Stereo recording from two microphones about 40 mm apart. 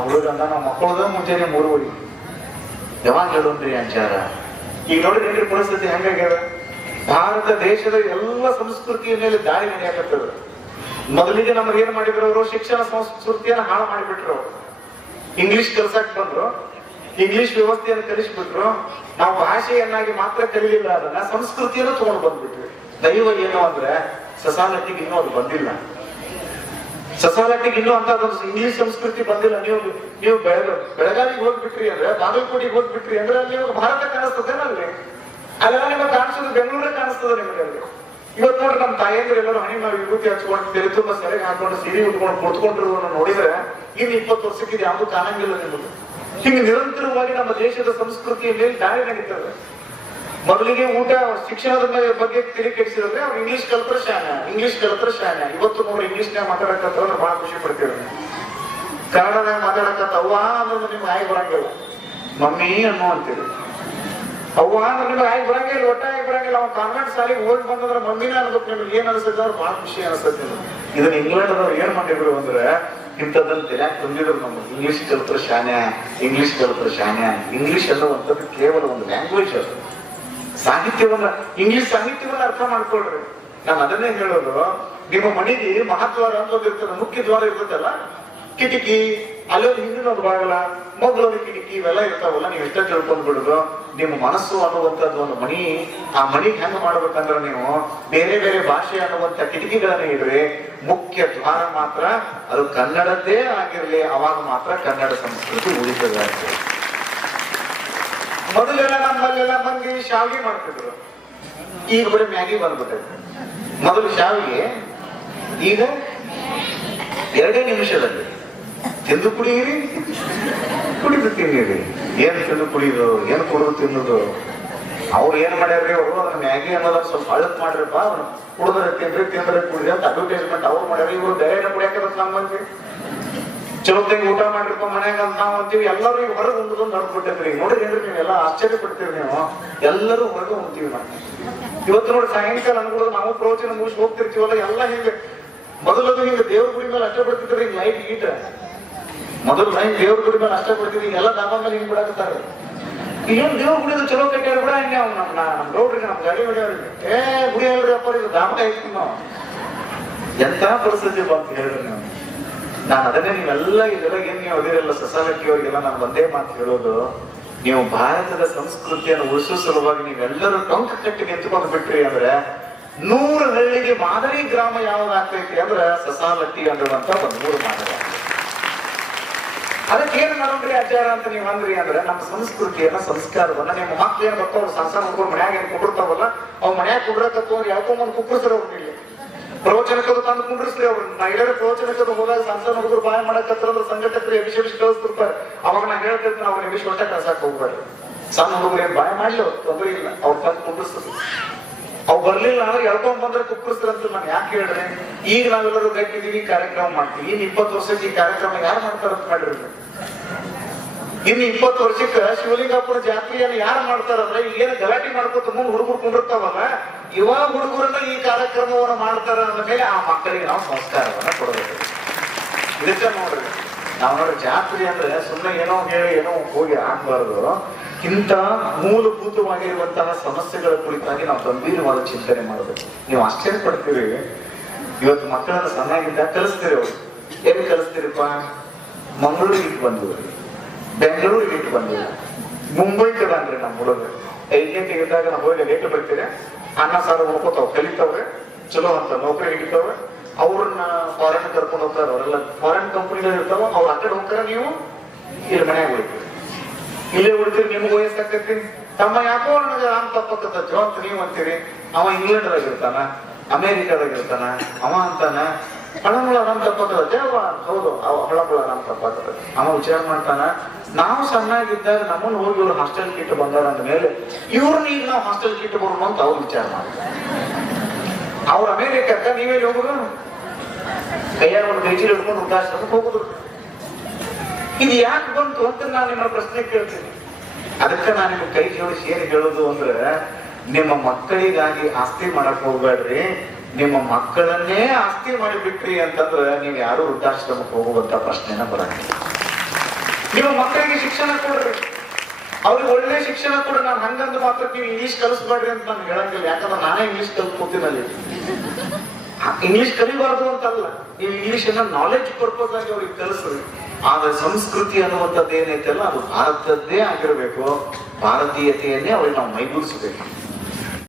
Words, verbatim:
ಹುಡುಗರನ್ನ ನಾವು ಮಕ್ಕಳದ ಮುಂಚೆನೆ ಮೂರುವರೆ ಯಾವಾಗ ಹೇಳೋನ್ರಿ ಅಂಚಾರ. ಈಗ ನೋಡಿದ್ರೆ ಪರಿಸ್ಥಿತಿ ಹೆಂಗಾಗ್ಯಾವ, ಭಾರತ ದೇಶದ ಎಲ್ಲ ಸಂಸ್ಕೃತಿಯ ಮೇಲೆ ದಾಳಿ ನಡೆಯಕತ್ತದ. ಮೊದಲಿಗೆ ನಮ್ಗೆ ಏನ್ ಮಾಡಿದ್ರು ಅವರು, ಶಿಕ್ಷಣ ಸಂಸ್ಕೃತಿಯನ್ನ ಹಾಳು ಮಾಡಿಬಿಟ್ರು. ಇಂಗ್ಲಿಷ್ ಕಲ್ಸಕ್ ಬಂದ್ರು, ಇಂಗ್ಲಿಷ್ ವ್ಯವಸ್ಥೆಯನ್ನು ಕಲಿಸ್ಬಿಟ್ರು. ನಾವು ಭಾಷೆಯನ್ನಾಗಿ ಮಾತ್ರ ಕಲಿಲಿಲ್ಲ, ಅದನ್ನ ಸಂಸ್ಕೃತಿಯನ್ನು ತಗೊಂಡು ಬಂದ್ಬಿಟ್ವಿ. ದೈವ ಏನು ಅಂದ್ರೆ ಸೊಸಾಲಿಟಿಗೆ ಇನ್ನೂ ಅದು ಬಂದಿಲ್ಲ. ಸೊಸಾಲಿಟಿಗೆ ಇನ್ನೂ ಅಂತ ಇಂಗ್ಲಿಷ್ ಸಂಸ್ಕೃತಿ ಬಂದಿಲ್ಲ. ನೀವು ನೀವು ಬೆಳಗ ಬೆಳಗಾವಿಗೆ ಹೋಗ್ಬಿಟ್ರಿ ಅಂದ್ರೆ, ಬಾಗಲಕೋಟಿಗೆ ಹೋಗ್ಬಿಟ್ರಿ ಅಂದ್ರೆ ಅಲ್ಲಿ ಇವಾಗ ಭಾರತ ಕಾಣಿಸ್ತದೇನಲ್ಲಿ, ಅಲ್ಲೆಲ್ಲ ನಿಮಗೆ ಕಾಣಿಸೋದು ಬೆಂಗಳೂರೇ ಕಾಣಿಸ್ತದೆ ನಿಮಗೆ ಅಲ್ಲಿ. ಇವತ್ತು ನೋಡ್ರಿ ನಮ್ಮ ತಾಯಂದ್ರೆ ಎಲ್ಲರೂ ಹಣಿ ನಾವು ವಿಭೂತಿ ಹಚ್ಕೊಂಡು ತೆರೆ ತುಂಬ ಸೆರೆಗೆ ಹಾಕೊಂಡು ಸೀರೆ ಉಟ್ಕೊಂಡು ಕೂತ್ಕೊಂಡಿರೋದನ್ನ ನೋಡಿದ್ರೆ ಇನ್ನು ಇಪ್ಪತ್ತು ವರ್ಷಕ್ಕೆ ಇದು ಯಾವುದು ಕಾಣಂಗಿಲ್ಲ ನಿಮಗೆ. ಹೀಗೆ ನಿರಂತರವಾಗಿ ನಮ್ಮ ದೇಶದ ಸಂಸ್ಕೃತಿಯ ಮೇಲೆ ದಾಳಿ ನಡೀತದೆ. ಮೊದಲಿಗೆ ಊಟ ಶಿಕ್ಷಣದ ಬಗ್ಗೆ ತಿಳಿ ಕೆಡಿಸಿದ್ರೆ ಅವ್ರು ಇಂಗ್ಲಿಷ್ ಕಲ್ತ್ರ ಶಾನ, ಇಂಗ್ಲಿಷ್ ಕಲ್ತ್ರ ಶಾನ. ಇವತ್ತು ನೋಡಿ ಇಂಗ್ಲಿಷ್ನಾಗ ಮಾತಾಡಕತ್ತಂದ್ರೆ ಬಹಳ ಖುಷಿ ಪಡ್ತೀವಿ. ಕನ್ನಡನಾಗ ಮಾತಾಡಕತ್ತ ಅವ್ವ ಅನ್ನೋದು ನಿಮ್ಗೆ ಆಗಿ ಬರಂಗಿಲ್ಲ, ಮಮ್ಮಿ ಅನ್ನೋ ಅಂತೀರಿ. ಅವ್ವ ಅಂದ್ರೆ ನಿಮ್ಗೆ ಆಗಿ ಬರಂಗಿಲ್ಲ, ಒಟ್ಟ ಆಗಿ ಬರಂಗಿಲ್ಲ. ಅವ್ನು ಕಾನ್ವೆಂಟ್ ಶಾಲೆಗೆ ಹೋಗಿ ಬಂದ್ರೆ ಮಮ್ಮಿನ ಅನ್ಬೇಕು. ನಿಮ್ಗೆ ಏನ್ ಅನಿಸ್ತದೆ ಅವ್ರು ಬಹಳ ಖುಷಿ ಅನಿಸ್ತದೆ. ಇದನ್ನ ಇಂಗ್ಲೆಂಡ್ ಅವ್ರು ಏನ್ ಮಾಡಿದ್ರು ಅಂದ್ರೆ ಇಂಥದ್ದನ್ನ ತೆರೆಯಾಗಿ ತಂದಿದ್ರು ನಮ್ಗೆ. English ಕಲ್ತ್ರ ಶಾನ್ಯ, English ಕಲ್ತ್ರ ಶಾನ್ಯ. ಇಂಗ್ಲಿಷ್ ಅನ್ನುವಂಥದ್ದು ಕೇವಲ ಒಂದು ಲ್ಯಾಂಗ್ವೇಜ್, ಅದು ಸಾಹಿತ್ಯವನ್ನ, ಇಂಗ್ಲಿಷ್ ಸಾಹಿತ್ಯವನ್ನ ಅರ್ಥ ಮಾಡ್ಕೊಳ್ರಿ. ನಾನು ಅದನ್ನೇ ಹೇಳೋದು, ನಿಮ್ಮ ಮನೆಗೆ ಮಹಾದ್ವಾರ ಅಂತ ಇರ್ತದೆ, ಮುಖ್ಯ ದ್ವಾರ ಇರ್ತದಲ್ಲ, ಕಿಟಕಿ, ಅಲ್ಲೊಂದು ಹಿಂದಿನ ಒಂದು ಬಾಗಲ, ಮೊದಲೊಂದು ಕಿಟಕಿ, ಇವೆಲ್ಲ ಇರ್ತಾವಲ್ಲ. ನೀವು ಎಷ್ಟ ತಿಳ್ಕೊಂಡ್ ಬಿಡುದು. ನಿಮ್ಮ ಮನಸ್ಸು ಅನ್ನುವಂಥದ್ದು ಒಂದು ಮಣಿ. ಆ ಮಣಿಗೆ ಹೆಂಗ್ ಮಾಡ್ಬೇಕಂದ್ರೆ ನೀವು ಬೇರೆ ಬೇರೆ ಭಾಷೆ ಅನ್ನುವಂಥ ಕಿಟಕಿಗಳನ್ನ ಇಡ್ರಿ. ಮುಖ್ಯ ದ್ವಾರ ಮಾತ್ರ ಅದು ಕನ್ನಡದ್ದೇ ಆಗಿರ್ಲಿ, ಅವಾಗ ಮಾತ್ರ ಕನ್ನಡ ಸಂಸ್ಕೃತಿ ಉಳಿತದೆ. ಮೊದಲೆಲ್ಲ ನಮ್ಮಲ್ಲೆಲ್ಲ ಮಂದಿ ಶಾವಿಗೆ ಮಾಡ್ತಿದ್ರು, ಈಗ ಬರೀ ಮ್ಯಾಗಿ ಬಂದ್ಬಿಟ್ಟೈತೆ. ಮೊದಲು ಶಾವಿಗೆ, ಈಗ ಎರಡೇ ನಿಮಿಷದಲ್ಲಿ ತಿಂದು ಕುಡಿಯಿರಿ, ಕುಡಿದು ತಿನ್ನಿರಿ. ಏನ್ ತಿಂದು ಕುಡಿಯೋದು, ಏನ್ ಕುಡಿದು ತಿನ್ನೋದು? ಅವ್ರು ಏನ್ ಮಾಡ್ಯಾರ್ರಿ, ಅವರು ಅದನ್ನ ಮ್ಯಾಗಿ ಅನ್ನೋದನ್ನ ಸ್ವಲ್ಪ ಅಳಕ್ ಮಾಡ್ರಿಪ್ಪ, ಅವ್ರು ಕುಡಿದ್ರೆ ತಿನ್ರಿ, ತಿಂದ್ರೆ ಕುಡಿದ್ರಿ ಅಂತ ಅಡ್ವರ್ಟೈಸ್ಮೆಂಟ್ ಅವ್ರು ಮಾಡ್ಯಾರ. ಇವ್ರು ಬೇರೆ ಕುಡಿಯಾಕಬೇಕು ನಮ್ಮ ಮಂದಿ. ಚಲೋತ್ತಾಗಿ ಊಟ ಮಾಡಿರ್ಪ ಮನ್ಯಾಗ ಅಂತ ನಾವು ಅಂತೀವಿ. ಎಲ್ಲರೂ ಈಗ ಹೊರಗೆ ಉಂಟು ನಡ್ಬಿಟ್ಟೈತ್ರಿ. ನೋಡ್ರಿ ಏನ್ರಿ ನೀವೆಲ್ಲ ಆಶ್ಚರ್ಯ ಪಡ್ತೀವಿ. ನೀವು ಎಲ್ಲರೂ ಹೊರಗೆ ಉಂತೀವಿ. ನಾವು ಇವತ್ತು ನೋಡಿ ಸಾಯಂಕಾಲ ಅನ್ಕೊಡೋದು, ನಾವು ಪ್ರವಚನ ಮುಗಿಸಿ ಹೋಗ್ತಿರ್ತೀವಲ್ಲ, ಎಲ್ಲ ಹಿಂಗೆ ಮೊದಲದು ಹಿಂಗೆ ದೇವ್ರ ಗುಡಿ ಮೇಲೆ ಅಷ್ಟೇ ಬಿಡ್ತಿದ್ರಿ. ಹಿಂಗೆ ಲೈಟ್ ಗೀಟ ಮೊದಲು ಲೈನ್ ದೇವ್ರ ಗುಡಿ ಮೇಲೆ ಅಷ್ಟೇ ಬಿಡ್ತಿದ್ವಿ. ಎಲ್ಲ ದಾಬಾ ಮೇಲೆ ಹಿಂಗ್ ಬಿಡಾಕತ್ತಾರೆ. ಏನ್ ದೇವ್ರ ಗುಡಿದು ಚಲೋ ಕಟ್ಟ್ಯಾರ ಬಿಡ, ಹಿಂಗೆ ಅವ್ನು ನಮ್ ನಮ್ ನೋಡ್ರಿ ನಮ್ ಗಾಡಿ ಹೊಡ್ಯಾವ್ರಿಗೆ ಏ ಗುಡಿ ಹೇಳ್ರಿ ಅಪ್ಪ, ಇದು ದಾಮ ಐತಿ. ನಾವು ಎಂತ ಪರಿಸ್ಥಿತಿ ಬಂತ ಹೇಳ್ರಿ ನಾವು. ನಾನು ಅದನ್ನೇ ನೀವೆಲ್ಲ ಇದೆಲ್ಲ ಏನ್ ನೀವು ಅದಿರಲ್ಲ ಸೊಸಾಲಿಟಿ ಅವರಿಗೆಲ್ಲ ನಾನು ಒಂದೇ ಮಾತು ಹೇಳೋದು, ನೀವು ಭಾರತದ ಸಂಸ್ಕೃತಿಯನ್ನು ಉಳಿಸೋ ಸಲುವಾಗಿ ನೀವೆಲ್ಲರೂ ಟೊಂಕ ಕಟ್ಟಿ ನಿಂತ್ಕೊಂಡು ಬಿಟ್ರಿ ಅಂದ್ರೆ ನೂರು ಹಳ್ಳಿಗೆ ಮಾದರಿ ಗ್ರಾಮ ಯಾವ್ದಾಗ್ತೈತಿ ಅಂದ್ರೆ ಸಸಾಲಟ್ಟಿ ಅನ್ನುವಂತ ಒಂದು ಮೂರು ಮಾದರಿ. ಅದಕ್ಕೆ ಏನ್ ಮಾಡೋಣ್ರಿ ಆಚಾರ ಅಂತ ನೀವ್ ಅಂದ್ರಿ ಅಂದ್ರೆ ನಮ್ಮ ಸಂಸ್ಕೃತಿಯನ್ನ ಸಂಸ್ಕಾರವನ್ನ ನಿಮ್ಮ ಮಕ್ಳು ಏನ್ ಬರ್ತಾವ್ ಸಂಸಾರ ಹುಡುಗರು ಮನ್ಯಾಗ ಏನ್ ಕುಂಡಿರ್ತಾವಲ್ಲ ಅವ್ ಮನ್ಯಾಗ ಕುಂಡ್ರಕತ್ತವ್ರು ಯಾವ್ಕೊಂಡ್ ಕುಕ್ಕರ್ಸ್ರಿ ಅವ್ರು ಇಲ್ಲಿ ಪ್ರವಚನಕ್ಕದು ತಂದು ಕುಂಡ್ರಿಸ್ರಿ ಅವ್ರು. ನಾ ಎಲ್ಲರೂ ಪ್ರವಚನಕ್ಕದು ಹೋದಾಗ ಸಂಸಾರ ಹುಡುಗರು ಬಾಯ ಮಾಡಕತ್ತಂದ್ರೆ ಸಂಘಟಕರು ಎಬಿಸಿ ಎಬಿಸಿ ಕಳಿಸ್ತಿರ್ತಾರೆ. ಅವಾಗ ನಾ ಹೇಳ್ತಿರ್ತೀನಿ ಅವ್ರ ಎಬಿಸಿ ಒಟ್ಟ ಕಳ್ಸಾಕ್ ಹೋಗ್ಬಾರ್ದು. ಸಣ್ಣ ಹುಡುಗರು ಏನ್ ಬಾಯ ಮಾಡ್ಲಿ ಅವ್ರು ತೊಂದ್ರೆ ಇಲ್ಲ, ಅವ್ರು ತಂದು ಕುಂಡ್ರಿಸ್ತಾರೆ. ಅವ್ ಬರ್ಲಿಲ್ಲ ಅಂದ್ರೆ ಎಳ್ಕೊಂಡ್ ಬಂದ್ರೆ ಕುಕ್ಕರ್ಸ್ರಂತ ನಾನು ಯಾಕೆ ಹೇಳ್ರಿ, ಈಗ ನಾವೆಲ್ಲರೂ ಗಟ್ಟಿದೀವಿ ಕಾರ್ಯಕ್ರಮ ಮಾಡ್ತೀವಿ. ಇನ್ ಇಪ್ಪತ್ತು ವರ್ಷಕ್ಕೆ ಈ ಕಾರ್ಯಕ್ರಮ ಯಾರು ಮಾಡ್ತಾರಂತ ಮಾಡಿರ್ಲಿ. ಇನ್ನು ಇಪ್ಪತ್ತು ವರ್ಷಕ್ಕೆ ಶಿವಲಿಂಗಾಪುರ ಜಾತ್ರೆಯನ್ನು ಯಾರು ಮಾಡ್ತಾರಂದ್ರೆ ಈಗೇನು ಗಲಾಟೆ ಮಾಡ್ಕೊತ ಮುಂದೆ ಹುಡುಗರು ಕುಂಡಿರ್ತಾವಲ್ಲ, ಇವಾಗ ಹುಡುಗರನ್ನ ಈ ಕಾರ್ಯಕ್ರಮವನ್ನು ಮಾಡ್ತಾರ ಅಂದ ಮೇಲೆ ಆ ಮಕ್ಕಳಿಗೆ ನಾವು ಸಂಸ್ಕಾರವನ್ನ ಕೊಡಬೇಕು. ಇದಕ್ಕೆ ನೋಡ್ರಿ ನಾವ್ ನೋಡ್ರಿ ಜಾತ್ರೆ ಅಂದ್ರೆ ಸುಮ್ಮನೆ ಏನೋ ಹೇಳಿ ಏನೋ ಹೋಗಿ ಆಗ್ಬಾರ್ದು. ಇಂಥ ಮೂಲಭೂತವಾಗಿರುವಂತಹ ಸಮಸ್ಯೆಗಳ ಕುರಿತಾಗಿ ನಾವು ಗಂಭೀರವಾದ ಚಿಂತನೆ ಮಾಡಬೇಕು. ನೀವು ಆಶ್ಚರ್ಯ ಪಡ್ತೀರಿ, ಇವತ್ತು ಮಕ್ಕಳನ್ನ ಸಣ್ಣಾಗಿದ್ದಾಗ ಕಲಿಸ್ತೀರಿ. ಅವ್ರು ಏನ್ ಕಲಿಸ್ತೀರಿಪ್ಪ, ಮಂಗಳೂರಿಗೆ ಇಟ್ಟು ಬಂದಿವ್ರಿ, ಬೆಂಗಳೂರಿಗೆ ಇಟ್ಟು ಬಂದಿವಿ, ಮುಂಬೈಗೆ ಬಂದ್ರಿ ನಮ್ಮ ಹುಡುಗ ಐದನೇ ತೆಗೆದಾಗ ನಾವು ಹೋಗಿ ಲೇಟ್ ಬರ್ತೀರಿ, ಅನ್ನ ಸಾರು ಉಳ್ಕೋತಾವ್, ಕಲಿತಾವ್ರೆ, ಚಲೋ ಅಂತ ನೌಕರಿ ಹಿಡಿತಾವ್ರೆ. ಅವ್ರನ್ನ ಫಾರಿನ್ ಕರ್ಕೊಂಡು ಹೋಗ್ತಾರ. ಅವರೆಲ್ಲ ಫಾರಿನ್ ಕಂಪನಿಗಳು ಇರ್ತಾವ, ಅವ್ರ ಆ ಕಡೆ ಹೋಗ್ತಾರ, ನೀವು ಇಲ್ಲಿ ಮನೆಯಾಗ ಉಳಿತೀರಿ, ಇಲ್ಲೇ ಉಳಿತೀರಿ. ನಿಮ್ಗೆ ವಯಸ್ಸಾಕತಿ, ತಮ್ಮ ಯಾಕೋ ನನಗೆ ರಾಮ್ ತಪ್ಪಕ್ಕತ್ತೋ ಅಂತ ನೀವು ಅಂತೀರಿ. ಅವ ಇಂಗ್ಲೆಂಡ್ದಾಗ ಇರ್ತಾನ, ಅಮೇರಿಕಾದಾಗ ಇರ್ತಾನ, ಅವ ಅಂತಾನ ಹಳಮಳ ರಾಮ್ ತಪ್ಪತ್ತದ ದೇವ. ಹೌದು, ಅವ ಹಳಮಳ ರಾಮ್ ತಪ್ಪತ್ತದ. ಅವ ವಿಚಾರ ಮಾಡ್ತಾನ, ನಾವು ಸಣ್ಣಾಗಿದ್ದಾಗ ನಮ್ಮನ್ನು ಹೋಗಿ ಇವ್ರು ಹಾಸ್ಟೆಲ್ ಕಿಟ್ ಬಂದಾರ ಅಂದ ಮೇಲೆ ಇವ್ರನ್ನ ಈಗ ನಾವು ಹಾಸ್ಟೆಲ್ ಕಿಟ್ ಬರೋಣ ಅಂತ ಅವ್ರು ವಿಚಾರ ಮಾಡ್ತಾರೆ. ಅವ್ರ ಅಮೇರಿಕಕ್ಕ ನೀವೇಲಿ ಹೋಗುದು, ಕೈಯಾಗ ಒಂದು ಗೈಜಿಲ್ ಹಿಡ್ಕೊಂಡು ವೃದ್ಧಾಶ್ರಮಕ್ಕೆ ಹೋಗುದು. ಇದು ಯಾಕೆ ಬಂತು ಅಂತ ನಾನು ನಿಮ್ಮ ಪ್ರಶ್ನೆ ಕೇಳ್ತೀನಿ. ಅದಕ್ಕೆ ನಾನು ನಿಮ್ಗೆ ಕೈ ಜೋಡಿಸಿ ಏನ್ ಹೇಳುದು ಅಂದ್ರೆ, ನಿಮ್ಮ ಮಕ್ಕಳಿಗಾಗಿ ಆಸ್ತಿ ಮಾಡಕ್ ಹೋಗ್ಬೇಡ್ರಿ. ನಿಮ್ಮ ಮಕ್ಕಳನ್ನೇ ಆಸ್ತಿ ಮಾಡಿಬಿಟ್ರಿ ಅಂತಂದ್ರೆ ನೀವು ಯಾರು ವೃದ್ಧಾಶ್ರಮಕ್ಕೆ ಹೋಗುವಂತ ಪ್ರಶ್ನೆನ ಬರಂಗಿಲ್ಲ. ನಿಮ್ಮ ಮಕ್ಕಳಿಗೆ ಶಿಕ್ಷಣ ಕೊಡ್ರಿ, ಅವ್ರಿಗೆ ಒಳ್ಳೆ ಶಿಕ್ಷಣ ಕೊಡ್ರಿ. ನಾನು ಹಂಗಂದು ಮಾತ್ರ ನೀವು ಇಂಗ್ಲಿಷ್ ಕಲಿಸ್ಬೇಡ್ರಿ ಅಂತ ನಾನು ಹೇಳಂಗಿಲ್ಲ. ಯಾಕಂದ್ರೆ ನಾನೇ ಇಂಗ್ಲಿಷ್ ಕಲ್ತ್ಕೊತೀನಲ್ಲಿ. ಇಂಗ್ಲಿಷ್ ಕಲಿಬಾರ್ದು ಅಂತಲ್ಲ, ನೀವು ಇಂಗ್ಲಿಷ್ ಅನ್ನ ನಾಲೆಜ್ ಪರ್ಪಸ್ ಆಗಿ ಅವ್ರಿಗೆ ಕಲಿಸ್ರಿ. ಆದ್ರೆ ಸಂಸ್ಕೃತಿ ಅನ್ನುವಂಥದ್ದು ಏನೈತಲ್ಲ ಅದು ಭಾರತದ್ದೇ ಆಗಿರ್ಬೇಕು. ಭಾರತೀಯತೆಯನ್ನೇ ಅವ್ರಿಗೆ ನಾವು ಮೈಗೂಡಿಸ್ಬೇಕು.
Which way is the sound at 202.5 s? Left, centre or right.
Centre.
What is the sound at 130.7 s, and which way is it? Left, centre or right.
Speech, centre.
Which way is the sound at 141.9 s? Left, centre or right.
Centre.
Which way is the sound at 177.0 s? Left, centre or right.
Right.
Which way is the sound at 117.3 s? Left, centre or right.
Right.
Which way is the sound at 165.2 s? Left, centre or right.
Centre.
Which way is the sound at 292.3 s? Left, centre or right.
Right.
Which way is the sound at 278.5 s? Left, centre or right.
Right.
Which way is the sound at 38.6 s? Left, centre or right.
Centre.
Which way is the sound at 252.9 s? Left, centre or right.
Right.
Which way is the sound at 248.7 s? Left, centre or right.
Centre.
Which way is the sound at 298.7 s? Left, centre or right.
Right.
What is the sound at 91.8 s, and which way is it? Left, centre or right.
A man's voice, centre.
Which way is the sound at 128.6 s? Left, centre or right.
Right.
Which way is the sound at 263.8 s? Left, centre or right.
Centre.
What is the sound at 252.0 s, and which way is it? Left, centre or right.
A man's voice, centre.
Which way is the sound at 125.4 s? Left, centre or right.
Centre.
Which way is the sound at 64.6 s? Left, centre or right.
Right.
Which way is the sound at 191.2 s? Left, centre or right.
Right.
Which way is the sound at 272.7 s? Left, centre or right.
Centre.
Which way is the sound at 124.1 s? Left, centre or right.
Centre.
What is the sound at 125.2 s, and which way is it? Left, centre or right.
A man's voice, right.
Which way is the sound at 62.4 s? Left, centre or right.
Centre.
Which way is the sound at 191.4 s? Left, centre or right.
Centre.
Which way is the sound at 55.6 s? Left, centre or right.
Right.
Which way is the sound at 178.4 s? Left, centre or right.
Centre.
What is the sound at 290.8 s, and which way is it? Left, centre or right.
A man's voice, centre.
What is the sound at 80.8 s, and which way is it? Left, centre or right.
A man's voice, centre.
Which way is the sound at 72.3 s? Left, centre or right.
Right.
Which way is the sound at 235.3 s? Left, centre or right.
Right.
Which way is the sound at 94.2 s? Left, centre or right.
Right.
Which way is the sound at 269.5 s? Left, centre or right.
Right.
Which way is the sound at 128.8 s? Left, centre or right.
Centre.